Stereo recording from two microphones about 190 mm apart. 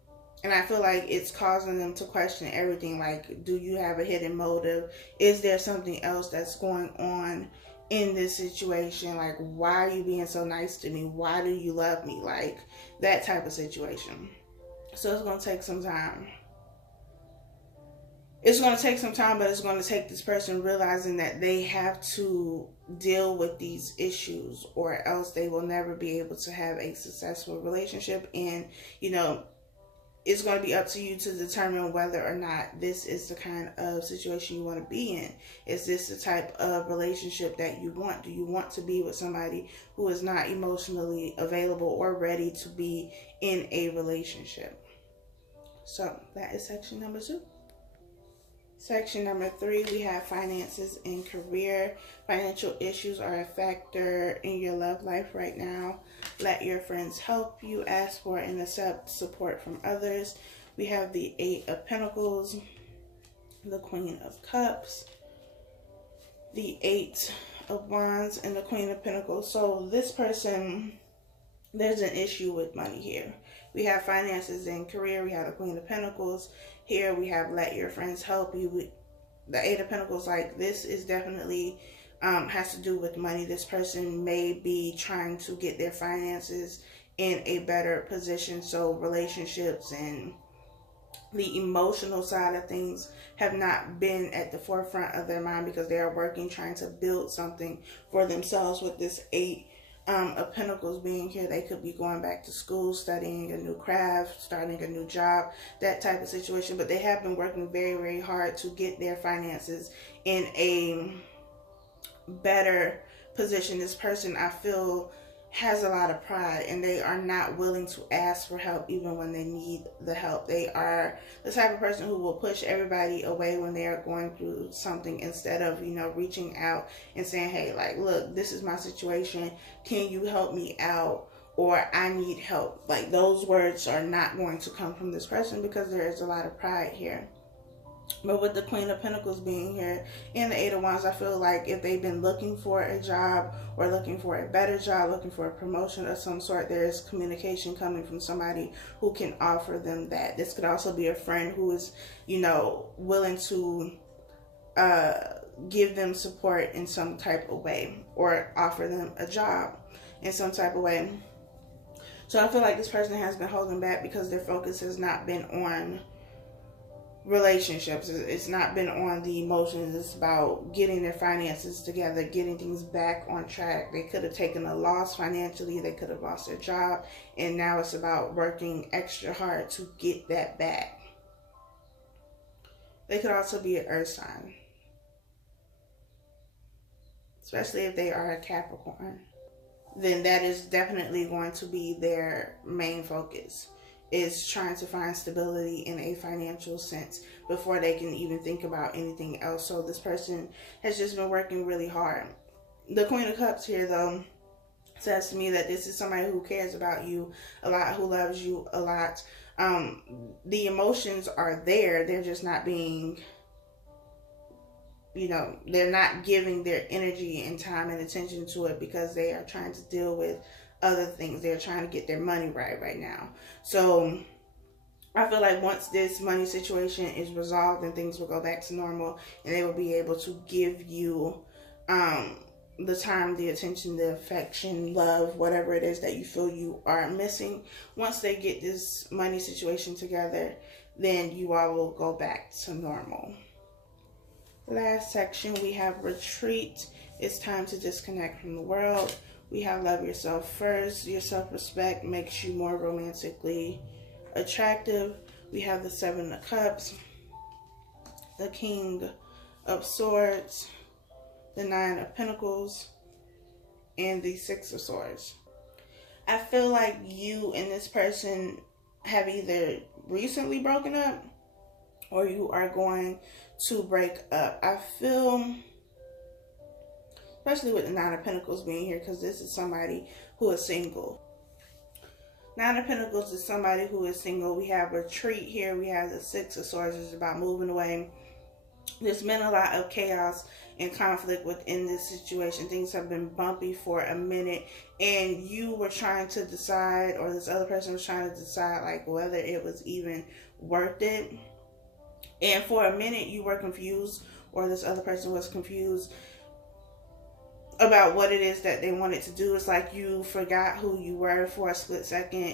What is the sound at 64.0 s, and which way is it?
Speech, 55° left (ahead or behind).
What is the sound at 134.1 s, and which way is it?
Speech, 55° left (ahead or behind).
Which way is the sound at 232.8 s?
60° left (ahead or behind).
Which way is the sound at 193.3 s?
60° left (ahead or behind).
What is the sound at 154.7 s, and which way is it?
Burping, 55° left (ahead or behind).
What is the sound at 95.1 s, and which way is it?
Speech, 55° left (ahead or behind).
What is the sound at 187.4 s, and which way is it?
Speech, 60° left (ahead or behind).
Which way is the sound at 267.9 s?
55° left (ahead or behind).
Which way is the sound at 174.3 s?
60° left (ahead or behind).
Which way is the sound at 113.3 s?
55° left (ahead or behind).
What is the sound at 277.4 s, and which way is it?
Speech, 60° left (ahead or behind).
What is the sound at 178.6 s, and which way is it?
Speech, 55° left (ahead or behind).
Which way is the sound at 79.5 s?
60° left (ahead or behind).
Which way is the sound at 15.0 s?
60° left (ahead or behind).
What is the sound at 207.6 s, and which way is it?
Speech, 55° left (ahead or behind).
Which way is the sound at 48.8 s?
55° left (ahead or behind).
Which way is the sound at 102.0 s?
60° left (ahead or behind).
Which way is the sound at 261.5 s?
55° left (ahead or behind).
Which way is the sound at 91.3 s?
55° left (ahead or behind).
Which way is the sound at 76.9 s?
60° left (ahead or behind).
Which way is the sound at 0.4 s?
60° left (ahead or behind).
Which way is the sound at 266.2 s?
55° left (ahead or behind).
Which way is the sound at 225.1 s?
55° left (ahead or behind).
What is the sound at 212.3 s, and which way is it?
Speech, 55° left (ahead or behind).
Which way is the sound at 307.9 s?
60° left (ahead or behind).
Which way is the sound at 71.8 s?
55° left (ahead or behind).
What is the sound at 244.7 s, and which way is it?
Speech, 60° left (ahead or behind).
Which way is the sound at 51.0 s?
60° left (ahead or behind).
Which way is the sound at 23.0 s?
60° left (ahead or behind).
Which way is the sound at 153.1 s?
60° left (ahead or behind).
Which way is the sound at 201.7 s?
60° left (ahead or behind).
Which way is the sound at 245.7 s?
55° left (ahead or behind).